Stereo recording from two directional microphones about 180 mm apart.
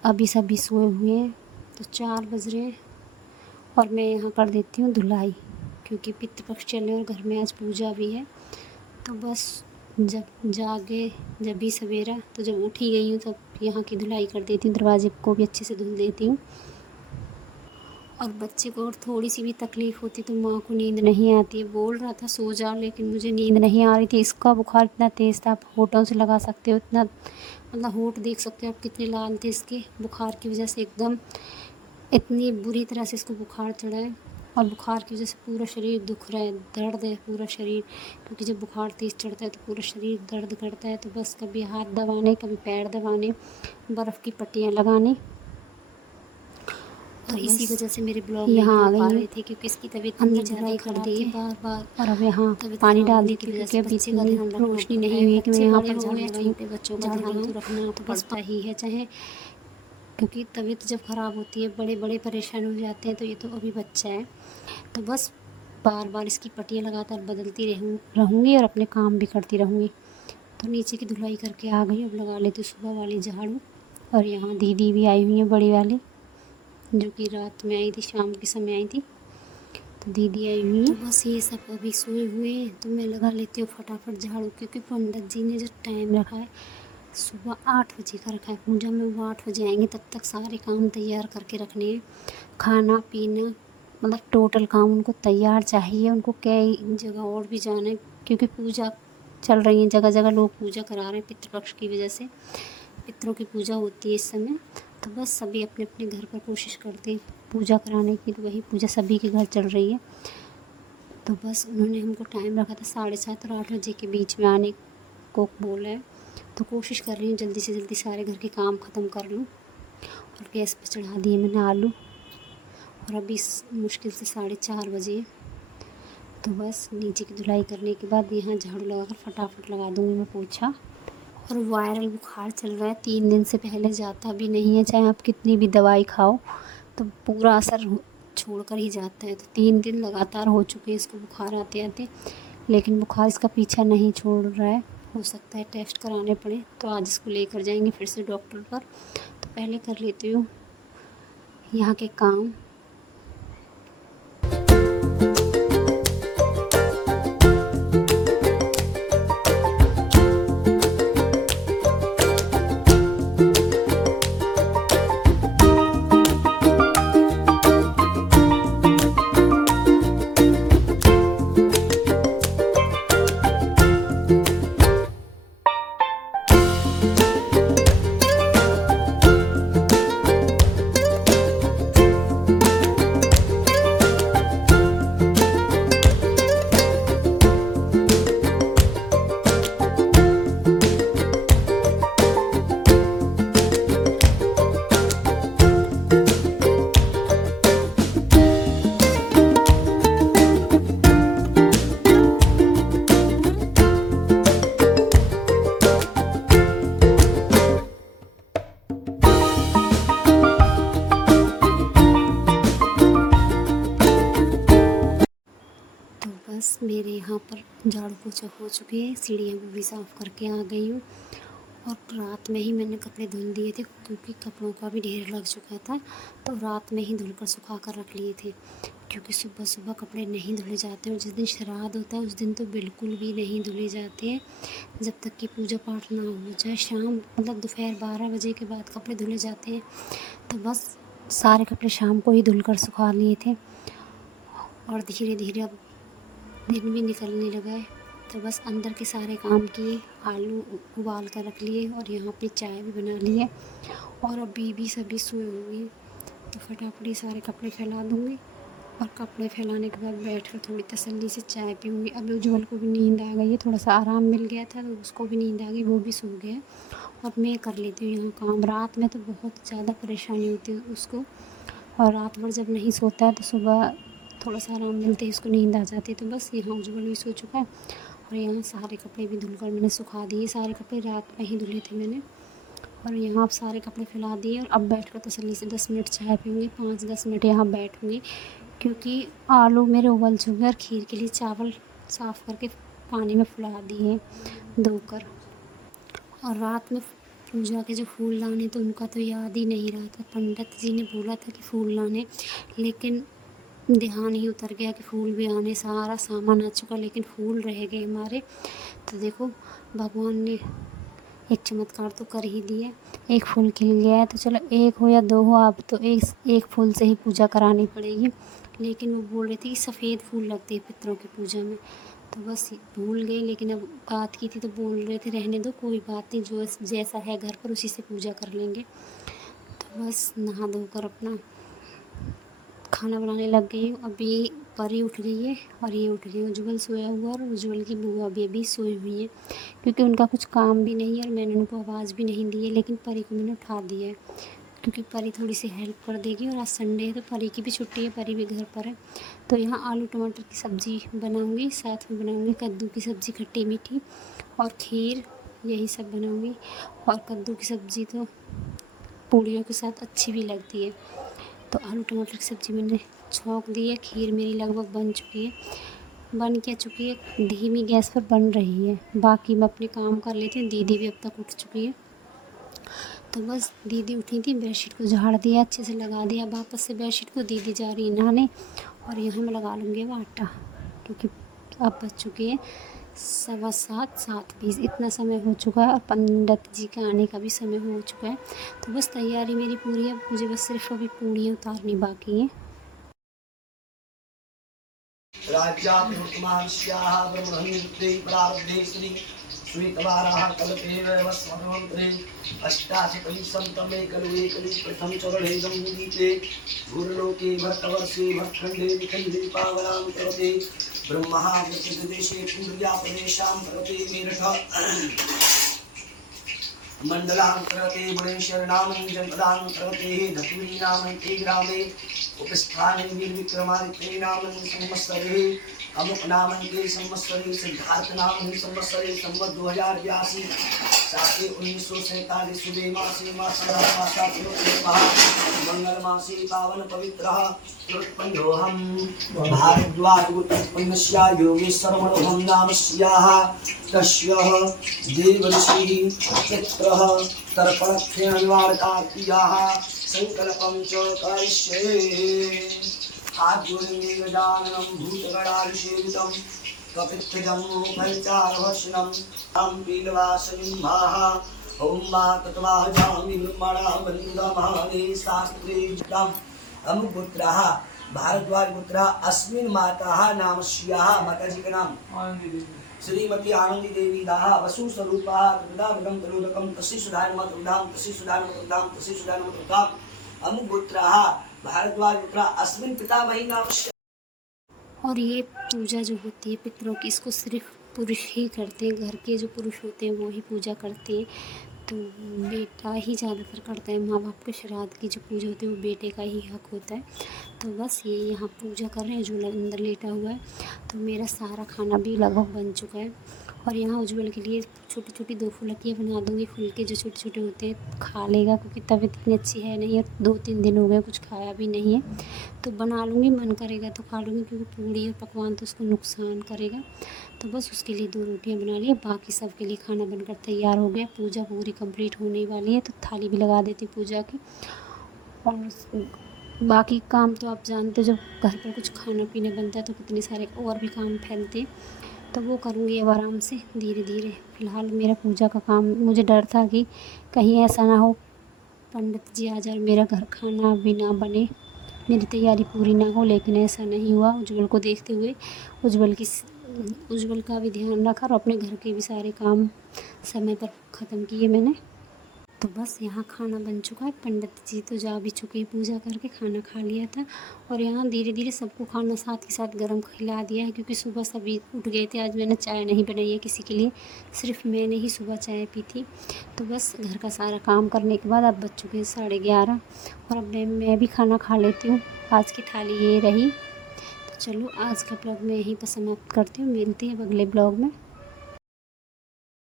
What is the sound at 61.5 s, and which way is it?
A woman's voice, 55° right (ahead or behind).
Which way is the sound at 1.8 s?
45° right (ahead or behind).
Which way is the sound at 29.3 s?
55° right (ahead or behind).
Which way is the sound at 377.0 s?
55° right (ahead or behind).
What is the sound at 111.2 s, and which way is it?
Speech, 50° right (ahead or behind).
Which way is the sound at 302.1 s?
60° right (ahead or behind).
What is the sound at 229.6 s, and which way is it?
Speech, 5° right (ahead or behind).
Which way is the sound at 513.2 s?
55° right (ahead or behind).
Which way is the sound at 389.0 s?
55° right (ahead or behind).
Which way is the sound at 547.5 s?
45° right (ahead or behind).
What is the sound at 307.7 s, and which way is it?
Speech, 65° right (ahead or behind).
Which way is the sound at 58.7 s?
50° right (ahead or behind).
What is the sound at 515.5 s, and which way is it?
Speech, 50° right (ahead or behind).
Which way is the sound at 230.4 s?
55° right (ahead or behind).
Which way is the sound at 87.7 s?
50° right (ahead or behind).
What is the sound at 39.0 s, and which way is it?
Speech, 50° right (ahead or behind).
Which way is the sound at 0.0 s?
50° right (ahead or behind).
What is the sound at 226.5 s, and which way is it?
Speech, 65° right (ahead or behind).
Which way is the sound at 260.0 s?
55° right (ahead or behind).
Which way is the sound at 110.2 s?
50° right (ahead or behind).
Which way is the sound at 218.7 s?
55° right (ahead or behind).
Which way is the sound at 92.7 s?
50° right (ahead or behind).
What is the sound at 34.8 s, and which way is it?
Speech, centre (ahead or behind).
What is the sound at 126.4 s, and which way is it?
Speech, 45° right (ahead or behind).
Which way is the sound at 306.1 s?
55° right (ahead or behind).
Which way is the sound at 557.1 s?
50° right (ahead or behind).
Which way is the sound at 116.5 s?
50° right (ahead or behind).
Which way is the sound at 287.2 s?
55° right (ahead or behind).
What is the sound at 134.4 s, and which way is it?
Speech, 50° right (ahead or behind).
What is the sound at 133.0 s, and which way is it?
Speech, 55° right (ahead or behind).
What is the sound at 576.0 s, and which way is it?
Speech, 50° right (ahead or behind).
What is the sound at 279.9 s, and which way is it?
A woman's voice, 50° right (ahead or behind).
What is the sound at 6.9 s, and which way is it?
Speech, 45° right (ahead or behind).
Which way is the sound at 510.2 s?
50° right (ahead or behind).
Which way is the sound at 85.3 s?
55° right (ahead or behind).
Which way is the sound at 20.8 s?
55° right (ahead or behind).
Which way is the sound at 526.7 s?
55° right (ahead or behind).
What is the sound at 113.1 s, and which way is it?
Speech, 50° right (ahead or behind).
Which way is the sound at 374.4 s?
50° right (ahead or behind).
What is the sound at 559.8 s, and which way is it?
A woman's voice, 50° right (ahead or behind).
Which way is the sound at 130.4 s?
30° right (ahead or behind).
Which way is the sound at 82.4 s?
55° right (ahead or behind).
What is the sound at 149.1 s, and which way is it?
Speech, 50° right (ahead or behind).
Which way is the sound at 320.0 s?
60° right (ahead or behind).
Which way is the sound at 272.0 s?
50° right (ahead or behind).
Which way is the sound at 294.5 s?
50° right (ahead or behind).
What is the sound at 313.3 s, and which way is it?
Speech, 55° right (ahead or behind).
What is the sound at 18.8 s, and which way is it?
Speech, centre (ahead or behind).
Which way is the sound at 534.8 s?
50° right (ahead or behind).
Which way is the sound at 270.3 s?
45° right (ahead or behind).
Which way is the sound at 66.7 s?
55° right (ahead or behind).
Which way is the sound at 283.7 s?
55° right (ahead or behind).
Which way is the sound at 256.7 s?
60° right (ahead or behind).